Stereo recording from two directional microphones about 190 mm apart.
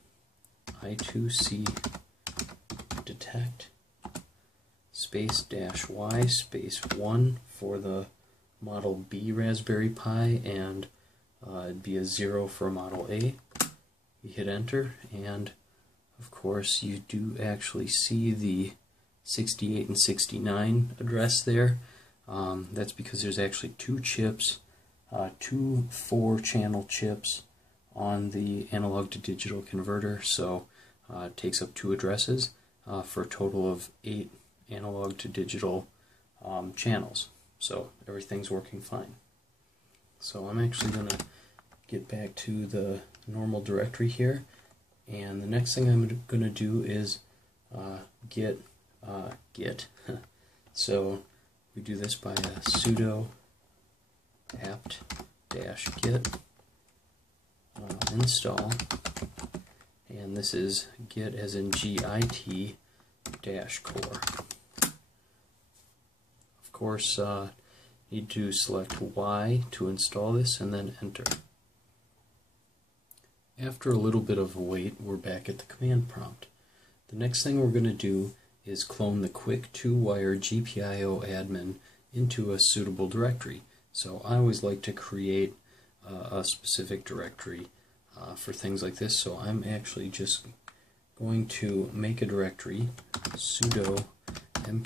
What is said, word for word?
I two C detect space dash Y space one for the Model B Raspberry Pi, and uh, it'd be a zero for Model A. You hit enter, and of course you do actually see the sixty-eight and sixty-nine address there. Um, that's because there's actually two chips, uh, two four channel chips on the analog to digital converter, so uh, it takes up two addresses uh, for a total of eight analog to digital um, channels. So everything's working fine. So I'm actually going to get back to the normal directory here, and the next thing I'm going to do is uh, git uh, git. So we do this by a sudo apt dash get uh, install, and this is git as in git dash core. Of course, uh, you need to select Y to install this and then enter. After a little bit of a wait, we're back at the command prompt. The next thing we're going to do is clone the quick two wire G P I O admin into a suitable directory. So I always like to create uh, a specific directory uh, for things like this. So I'm actually just going to make a directory, sudo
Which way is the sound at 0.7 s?
Centre (ahead or behind).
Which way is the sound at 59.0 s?
Centre (ahead or behind).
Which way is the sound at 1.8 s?
15° right (ahead or behind).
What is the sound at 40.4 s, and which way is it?
Speech, centre (ahead or behind).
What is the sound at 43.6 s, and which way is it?
Speech, 5° right (ahead or behind).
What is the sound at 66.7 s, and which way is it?
Speech, centre (ahead or behind).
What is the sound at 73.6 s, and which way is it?
Speech, centre (ahead or behind).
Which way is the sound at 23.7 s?
5° left (ahead or behind).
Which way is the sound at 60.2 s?
Centre (ahead or behind).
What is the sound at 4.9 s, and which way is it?
Speech, centre (ahead or behind).